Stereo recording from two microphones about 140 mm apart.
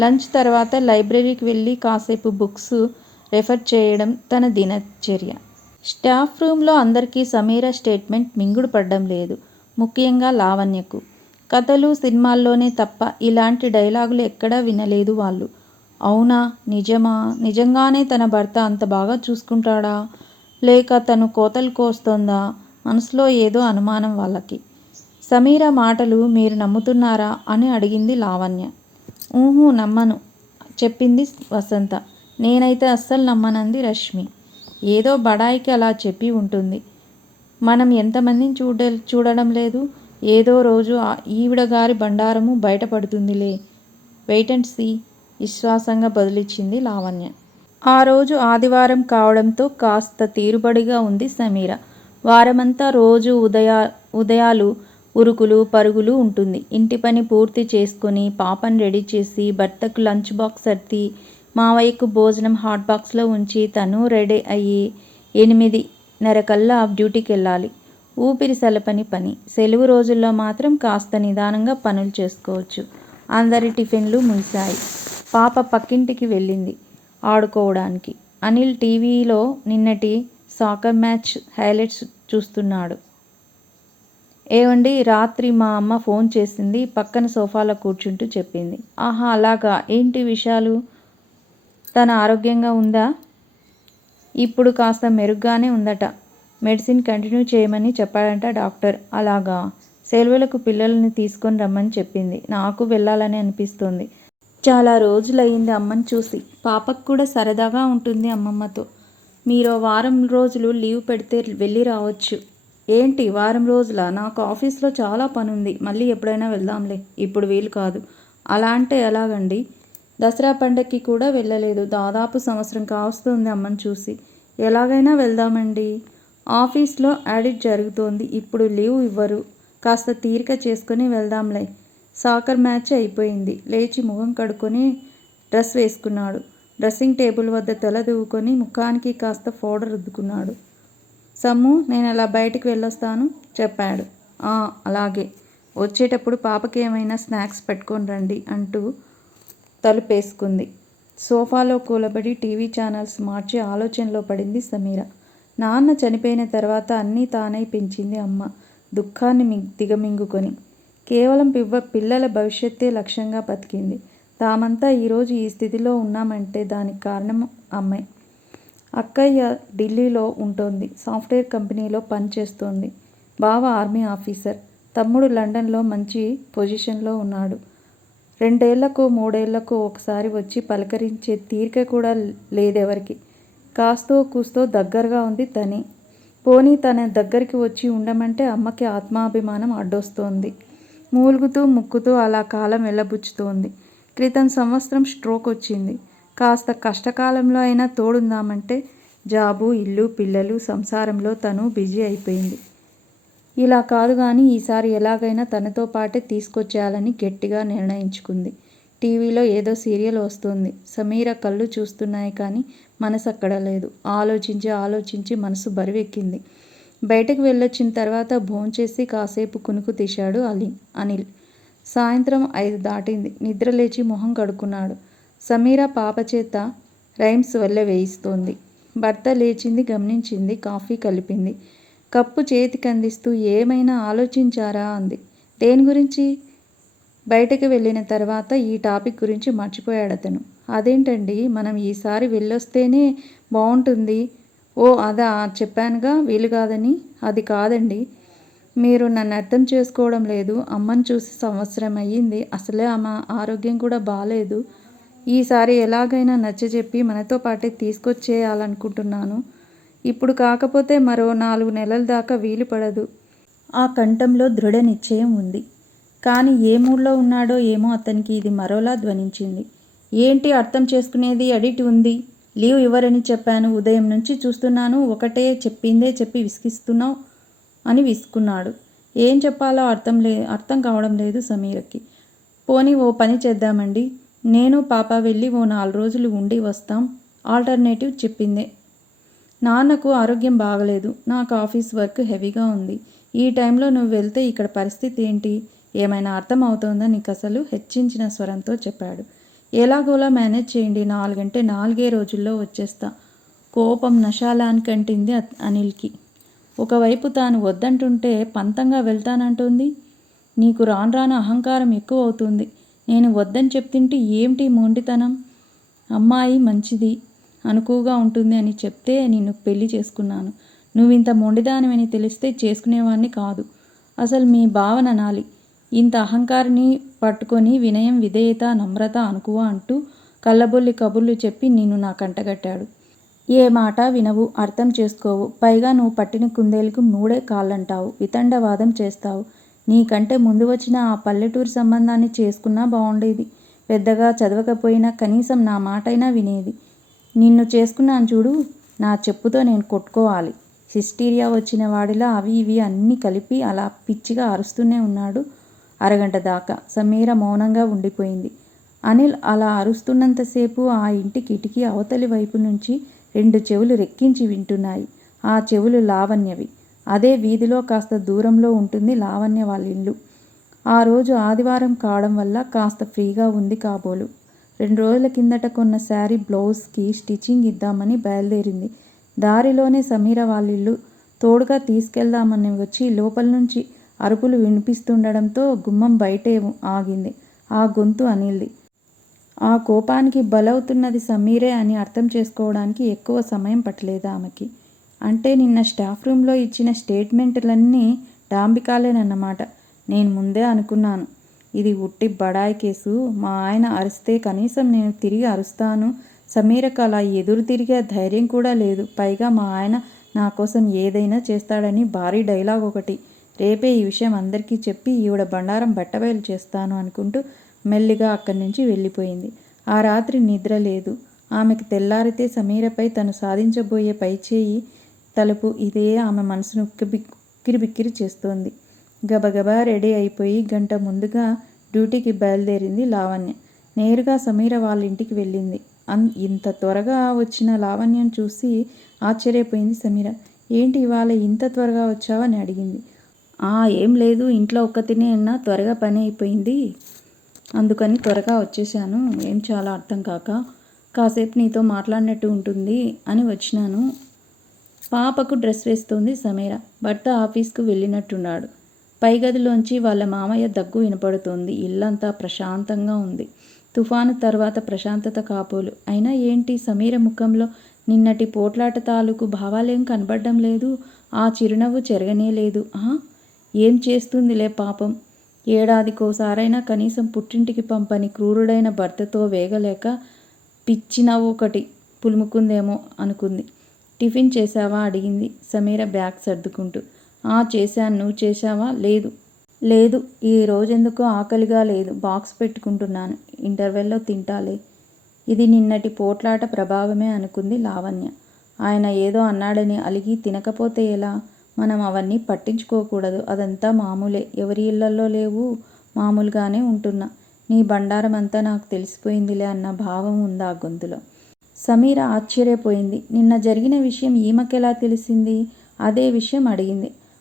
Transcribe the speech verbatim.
Lunch తర్వాత లైబ్రరీకి వెళ్ళి కాసేపు బుక్స్ రెఫర్ చేయడం తన దినచర్య. స్టాఫ్ రూమ్లో అందరికీ సమీర స్టేట్మెంట్ మింగుడు పడడం లేదు, ముఖ్యంగా లావణ్యకు. కథలు సినిమాల్లోనే తప్ప ఇలాంటి డైలాగులు ఎక్కడా వినలేదు వాళ్ళు. అవునా, నిజమా? నిజంగానే తన భర్త అంత బాగా చూసుకుంటాడా, లేక తను కోతలు కోస్తోందా? మనసులో ఏదో అనుమానం వాళ్ళకి. సమీర మాటలు మీరు నమ్ముతున్నారా అని అడిగింది లావణ్య. ఊహు నమ్మను చెప్పింది వసంత. నేనైతే అస్సలు నమ్మనంది రష్మి. ఏదో బడాయికి అలా చెప్పి ఉంటుంది. మనం ఎంతమందిని చూడ చూడడం లేదు. ఏదో రోజు ఈవిడ గారి బండారము బయటపడుతుందిలే, వెయిట్ అండ్ సీ విశ్వాసంగా బదులిచ్చింది లావణ్య. ఆ రోజు ఆదివారం కావడంతో కాస్త తీరుబడిగా ఉంది సమీర. వారమంతా రోజు ఉదయా ఉదయాలు ఉరుకులు పరుగులు ఉంటుంది. ఇంటి పని పూర్తి చేసుకొని పాపని రెడీ చేసి భర్తకు లంచ్ బాక్స్ సర్ది మావయ్యకు భోజనం హాట్ బాక్స్లో ఉంచి తను రెడీ అయ్యి ఎనిమిదిన్నర కల్లా డ్యూటీకి వెళ్ళాలి. ఊపిరి సలపని పని. సెలవు రోజుల్లో మాత్రం కాస్త నిదానంగా పనులు చేసుకోవచ్చు. అందరి టిఫిన్లు ముగిశాయి. పాప పక్కింటికి వెళ్ళింది ఆడుకోవడానికి. అనిల్ టీవీలో నిన్నటి సాకర్ మ్యాచ్ హైలైట్స్ చూస్తున్నాడు. ఏవండి, రాత్రి మా అమ్మ ఫోన్ చేసింది, పక్కన సోఫాలో కూర్చుంటూ చెప్పింది. ఆహా అలాగా, ఏంటి విషయాలు? తన ఆరోగ్యంగా ఉందా? ఇప్పుడు కాస్త మెరుగ్గానే ఉందట. మెడిసిన్ కంటిన్యూ చేయమని చెప్పాడంట డాక్టర్. అలాగా, సెలవులకు పిల్లల్ని తీసుకొని రమ్మని చెప్పింది. నాకు వెళ్ళాలని అనిపిస్తోంది. చాలా రోజులయ్యింది అమ్మని చూసి. పాపకు కూడా సరదాగా ఉంటుంది అమ్మమ్మతో. మీరు వారం రోజులు లీవ్ పెడితే వెళ్ళి రావచ్చు. ఏంటి వారం రోజులా? నాకు ఆఫీస్లో చాలా పని ఉంది, మళ్ళీ ఎప్పుడైనా వెళ్దాంలే, ఇప్పుడు వీలు కాదు. అలా అంటే ఎలాగండి? దసరా పండగకి కూడా వెళ్ళలేదు. దాదాపు సంవత్సరం కావస్తుంది అమ్మని చూసి. ఎలాగైనా వెళ్దామండి. ఆఫీస్లో ఆడిట్ జరుగుతోంది, ఇప్పుడు లీవ్ ఇవ్వరు. కాస్త తీరిక చేసుకొని వెళ్దాంలే. సాకర్ మ్యాచ్ అయిపోయింది. లేచి ముఖం కడుక్కొని డ్రెస్ వేసుకున్నాడు. డ్రెస్సింగ్ టేబుల్ వద్ద తల దూవుకొని ముఖానికి కాస్త పౌడర్ రుద్దుకున్నాడు. సమ్ము, నేను అలా బయటికి వెళ్ళొస్తాను చెప్పాడు. అలాగే, వచ్చేటప్పుడు పాపకి ఏమైనా స్నాక్స్ పెట్టుకొని రండి అంటూ తలుపేసుకుంది. సోఫాలో కూలబడి టీవీ ఛానల్స్ మార్చి ఆలోచనలో పడింది సమీర. నాన్న చనిపోయిన తర్వాత అన్నీ తానై పెంచింది అమ్మ, దుఃఖాన్ని మి దిగమింగుకొని. కేవలం పివ్వ పిల్లల భవిష్యత్తే లక్ష్యంగా బతికింది. తామంతా ఈరోజు ఈ స్థితిలో ఉన్నామంటే దానికి కారణం అమ్మాయి. అక్కయ్య ఢిల్లీలో ఉంటుంది, సాఫ్ట్వేర్ కంపెనీలో పనిచేస్తోంది. బావ ఆర్మీ ఆఫీసర్, తమ్ముడు లండన్లో మంచి పొజిషన్లో ఉన్నాడు. రెండేళ్లకు మూడేళ్లకు ఒకసారి వచ్చి పలకరించే తీరిక కూడా లేదెవరికి. కాస్తో కూస్తో దగ్గరగా ఉంది తనే. పోనీ తన దగ్గరికి వచ్చి ఉండమంటే అమ్మకి ఆత్మాభిమానం అడ్డొస్తోంది. మూలుగుతూ ముక్కుతూ అలా కాలం వెళ్ళబుచ్చుతోంది. క్రితం సంవత్సరం స్ట్రోక్ వచ్చింది. కాస్త కష్టకాలంలో అయినా తోడుందామంటే జాబు, ఇల్లు, పిల్లలు, సంసారంలో తను బిజీ అయిపోయింది. ఇలా కాదు కానీ ఈసారి ఎలాగైనా తనతో పాటే తీసుకొచ్చేయాలని గట్టిగా నిర్ణయించుకుంది. టీవీలో ఏదో సీరియల్ వస్తుంది. సమీర కళ్ళు చూస్తున్నాయి కానీ మనసు అక్కడ లేదు. ఆలోచించి ఆలోచించి మనసు బరువెక్కింది. బయటకు వెళ్ళొచ్చిన తర్వాత భోంచేసి కాసేపు కునుకు తీశాడు అలీ అనిల్. సాయంత్రం ఐదు దాటింది. నిద్ర లేచి మొహం కడుక్కున్నాడు. సమీర పాప చేత రైమ్స్ వల్ల వేయిస్తోంది. భర్త లేచింది, గమనించింది, కాఫీ కలిపింది. కప్పు చేతికి అందిస్తూ ఏమైనా ఆలోచించారా అంది. దేని గురించి? బయటకు వెళ్ళిన తర్వాత ఈ టాపిక్ గురించి మర్చిపోయాడు అతను. అదేంటండి, మనం ఈసారి వెళ్ళొస్తేనే బాగుంటుంది. ఓ అదా, చెప్పానుగా వీలు కాదని. అది కాదండి, మీరు నన్ను అర్థం చేసుకోవడం లేదు. అమ్మని చూసి సంవత్సరం అయ్యింది. అసలే ఆమె ఆరోగ్యం కూడా బాగాలేదు. ఈసారి ఎలాగైనా నచ్చజెప్పి మనతో పాటే తీసుకొచ్చేయాలనుకుంటున్నాను. ఇప్పుడు కాకపోతే మరో నాలుగు నెలల దాకా వీలు పడదు. ఆ కంఠంలో దృఢ నిశ్చయం ఉంది. కానీ ఏ మూడ్లో ఉన్నాడో ఏమో అతనికి ఇది మరోలా ధ్వనించింది. ఏంటి అర్థం చేసుకునేది? ఎడిట్ ఉంది, లీవ్ ఇవ్వరని చెప్పాను, ఉదయం నుంచి చూస్తున్నాను, ఒకటే చెప్పిందే చెప్పి విసిగిస్తున్నావు అని విసుకున్నాడు. ఏం చెప్పాలో అర్థం లే అర్థం కావడం లేదు సమీరకి. పోనీ ఓ పని చేద్దామండి, నేను పాప వెళ్ళి ఓ నాలుగు రోజులు ఉండి వస్తాం, ఆల్టర్నేటివ్ చెప్పిందే. నాన్నకు ఆరోగ్యం బాగలేదు, నాకు ఆఫీస్ వర్క్ హెవీగా ఉంది. ఈ టైంలో నువ్వు వెళ్తే ఇక్కడ పరిస్థితి ఏంటి? ఏమైనా అర్థం అవుతోందా నీకు అసలు? హెచ్చించిన స్వరంతో చెప్పాడు. ఎలాగోలా మేనేజ్ చేయండి, నాలుగంటే నాలుగే రోజుల్లో వచ్చేస్తా. కోపం నశాలానికంటింది అనిల్కి. ఒకవైపు తాను వద్దంటుంటే పంతంగా వెళ్తానంటుంది. నీకు రాను రాను అహంకారం ఎక్కువ అవుతుంది. నేను వద్దని చెప్తుంటే ఏమిటి మొండితనం? అమ్మాయి మంచిది, అనుకువగా ఉంటుంది అని చెప్తే నిన్ను పెళ్లి చేసుకున్నాను. నువ్వు ఇంత మొండిదానివని తెలిస్తే చేసుకునేవాడిని కాదు. అసలు మీ భావన నాలి. ఇంత అహంకారిని పట్టుకొని వినయం, విధేయత, నమ్రత, అనుకువ అంటూ కళ్ళబొల్లి కబుర్లు చెప్పి నిన్ను నా కంటగట్టాడు. ఏ మాట వినవు, అర్థం చేసుకోవు. పైగా నువ్వు పట్టిన కుందేలకు మూడే కాళ్ళంటావు, వితండవాదం చేస్తావు. నీకంటే ముందు వచ్చిన ఆ పల్లెటూరు సంబంధాన్ని చేసుకున్నా బాగుండేది. పెద్దగా చదవకపోయినా కనీసం నా మాటైనా వినేది. నిన్ను చేసుకున్నాను చూడు, నా చెప్పుతో నేను కొట్టుకోవాలి. హిస్టీరియా వచ్చిన వాడిలా అవి ఇవి అన్నీ కలిపి అలా పిచ్చిగా అరుస్తూనే ఉన్నాడు అరగంట దాకా. సమీర మౌనంగా ఉండిపోయింది. అనిల్ అలా అరుస్తున్నంతసేపు ఆ ఇంటి కిటికీ అవతలి వైపు నుంచి రెండు చెవులు రెక్కించి వింటున్నాయి. ఆ చెవులు లావణ్యవి. అదే వీధిలో కాస్త దూరంలో ఉంటుంది లావణ్య వాళ్ళ ఇల్లు. ఆ రోజు ఆదివారం కావడం వల్ల కాస్త ఫ్రీగా ఉంది కాబోలు. రెండు రోజుల కిందట కొన్న శారీ బ్లౌజ్కి స్టిచ్చింగ్ ఇద్దామని బయలుదేరింది. దారిలోనే సమీర వాళ్ళ ఇల్లు తోడుగా తీసుకెళ్దామని వచ్చి లోపల నుంచి అరుపులు వినిపిస్తుండడంతో గుమ్మం బయటే ఆగింది. ఆ గొంతు అనిల్ది. ఆ కోపానికి బలవుతున్నది సమీరే అని అర్థం చేసుకోవడానికి ఎక్కువ సమయం పట్టలేదు ఆమెకి. అంటే నిన్న స్టాఫ్ రూమ్లో ఇచ్చిన స్టేట్మెంట్లన్నీ డాంబికాలేనన్నమాట. నేను ముందే అనుకున్నాను, ఇది ఉట్టి బడాయి కేసు. మా ఆయన అరిస్తే కనీసం నేను తిరిగి అరుస్తాను. సమీరకు అలా ఎదురు తిరిగే ధైర్యం కూడా లేదు. పైగా మా ఆయన నా కోసం ఏదైనా చేస్తాడని భారీ డైలాగ్ ఒకటి. రేపే ఈ విషయం అందరికీ చెప్పి ఈవిడ బండారం బట్టబయలు చేస్తాను అనుకుంటూ మెల్లిగా అక్కడి నుంచి వెళ్ళిపోయింది. ఆ రాత్రి నిద్ర లేదు ఆమెకు. తెల్లారితే సమీరపై తను సాధించబోయే పైచేయి తలుపు ఇదే ఆమె మనసును ఉక్కిరి బిక్కిరి చేస్తోంది. గబగబా రెడీ అయిపోయి గంట ముందుగా డ్యూటీకి బయలుదేరింది లావణ్య. నేరుగా సమీర వాళ్ళ ఇంటికి వెళ్ళింది. అన్ ఇంత త్వరగా వచ్చిన లావణ్యం చూసి ఆశ్చర్యపోయింది సమీర. ఏంటి ఇవాళ ఇంత త్వరగా వచ్చావని అడిగింది. ఆ ఏం లేదు, ఇంట్లో ఒక్కతినే అన్నా త్వరగా పని అయిపోయింది, అందుకని త్వరగా వచ్చేసాను. ఏం చాలా అర్థం కాక కాసేపు నీతో మాట్లాడినట్టు ఉంటుంది అని వచ్చినాను. పాపకు డ్రెస్ వేస్తుంది సమీర. భర్త ఆఫీస్కు వెళ్ళినట్టున్నాడు. పై గదిలోంచి వాళ్ళ మామయ్య దగ్గు వినపడుతోంది. ఇల్లంతా ప్రశాంతంగా ఉంది. తుఫాను తర్వాత ప్రశాంతత కాపోలు. అయినా ఏంటి సమీర ముఖంలో నిన్నటి పోట్లాట తాలూకు భావాలేం కనబడడం లేదు. ఆ చిరునవ్వు చెరగనే లేదు. ఏం చేస్తుందిలే పాపం. ఏడాదికోసారైనా కనీసం పుట్టింటికి పంపని క్రూరుడైన భర్తతో వేగలేక పిచ్చి నవ్వు ఒకటి పులుముకుందేమో అనుకుంది. టిఫిన్ చేశావా అడిగింది సమీర బ్యాగ్ సర్దుకుంటూ. ఆ చేశాను, నువ్వు చేశావా? లేదు లేదు ఈ రోజెందుకో ఆకలిగా లేదు, బాక్స్ పెట్టుకుంటున్నాను, ఇంటర్వెల్లో తింటాలే. ఇది నిన్నటి పోట్లాట ప్రభావమే అనుకుంది లావణ్య. ఆయన ఏదో అన్నాడని అలిగి తినకపోతే ఎలా? మనం అవన్నీ పట్టించుకోకూడదు, అదంతా మామూలే. ఎవరి ఇళ్లలో లేవు, మామూలుగానే ఉంటున్నా. నీ బండారం అంతా నాకు తెలిసిపోయిందిలే అన్న భావం ఉంది ఆ గొంతులో. సమీర ఆశ్చర్యపోయింది. నిన్న జరిగిన విషయం ఈమెకెలా తెలిసింది? అదే విషయం అడిగింది.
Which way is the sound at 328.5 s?
10° left (ahead or behind).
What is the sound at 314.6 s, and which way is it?
Speech, centre (ahead or behind).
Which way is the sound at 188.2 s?
10° left (ahead or behind).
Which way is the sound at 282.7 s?
15° left (ahead or behind).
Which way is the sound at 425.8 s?
20° left (ahead or behind).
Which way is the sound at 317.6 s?
5° left (ahead or behind).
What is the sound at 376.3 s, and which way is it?
A woman's voice, 15° left (ahead or behind).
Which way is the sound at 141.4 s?
15° left (ahead or behind).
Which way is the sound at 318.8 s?
10° left (ahead or behind).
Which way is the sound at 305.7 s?
45° right (ahead or behind).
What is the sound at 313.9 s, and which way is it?
Speech, 40° right (ahead or behind).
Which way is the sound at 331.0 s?
10° left (ahead or behind).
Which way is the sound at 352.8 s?
15° left (ahead or behind).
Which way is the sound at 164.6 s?
15° left (ahead or behind).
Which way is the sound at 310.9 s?
10° left (ahead or behind).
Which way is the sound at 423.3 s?
20° left (ahead or behind).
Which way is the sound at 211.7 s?
Centre (ahead or behind).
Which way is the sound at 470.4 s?
10° left (ahead or behind).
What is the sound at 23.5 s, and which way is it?
Speech, 25° left (ahead or behind).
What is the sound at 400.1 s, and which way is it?
A woman's voice, 15° left (ahead or behind).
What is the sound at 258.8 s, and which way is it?
Speech, 5° left (ahead or behind).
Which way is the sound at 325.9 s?
35° right (ahead or behind).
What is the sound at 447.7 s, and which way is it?
Speech, 10° left (ahead or behind).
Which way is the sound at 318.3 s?
40° right (ahead or behind).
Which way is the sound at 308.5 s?
10° left (ahead or behind).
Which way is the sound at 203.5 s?
15° left (ahead or behind).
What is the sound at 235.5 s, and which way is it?
A woman's voice, 5° left (ahead or behind).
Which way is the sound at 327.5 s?
40° right (ahead or behind).